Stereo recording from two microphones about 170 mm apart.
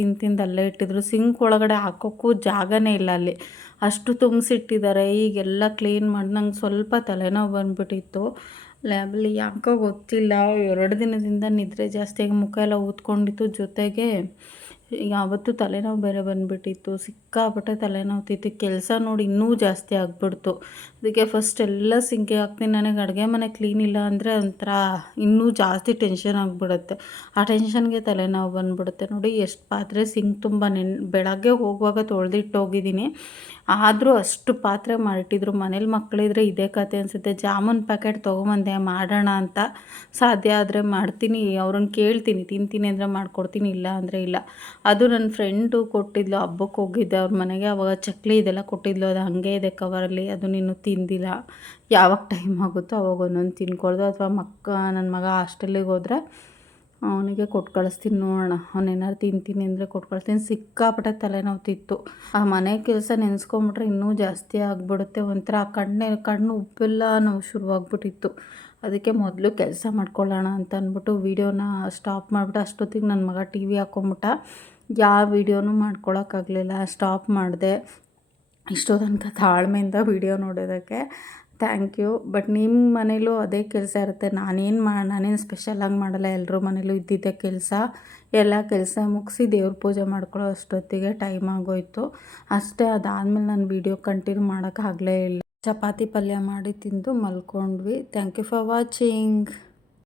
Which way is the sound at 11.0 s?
15° left (ahead or behind).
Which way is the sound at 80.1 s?
15° left (ahead or behind).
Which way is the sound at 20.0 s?
15° left (ahead or behind).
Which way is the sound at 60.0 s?
20° left (ahead or behind).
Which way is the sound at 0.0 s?
15° left (ahead or behind).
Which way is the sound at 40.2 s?
15° left (ahead or behind).